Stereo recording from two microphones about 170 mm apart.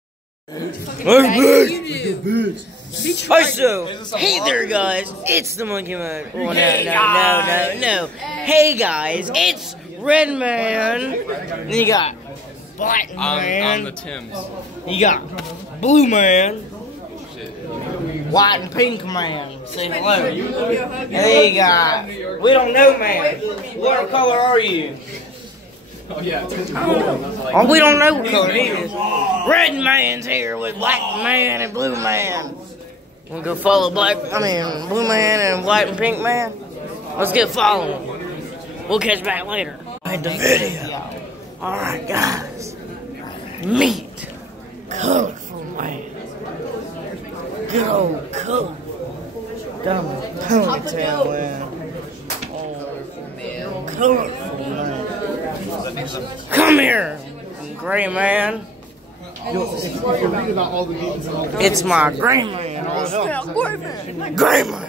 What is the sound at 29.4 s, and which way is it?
Speech, centre (ahead or behind).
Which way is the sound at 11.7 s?
15° left (ahead or behind).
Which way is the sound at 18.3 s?
25° left (ahead or behind).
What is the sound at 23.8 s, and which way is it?
Speech, 30° left (ahead or behind).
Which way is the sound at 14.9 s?
45° left (ahead or behind).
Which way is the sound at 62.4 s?
35° right (ahead or behind).